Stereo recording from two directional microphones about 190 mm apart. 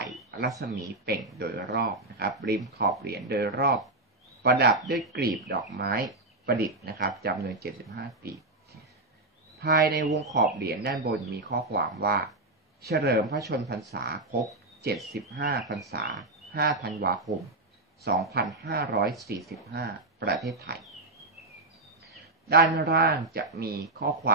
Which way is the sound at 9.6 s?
60° right (ahead or behind).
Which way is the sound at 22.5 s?
55° right (ahead or behind).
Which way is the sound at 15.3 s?
50° right (ahead or behind).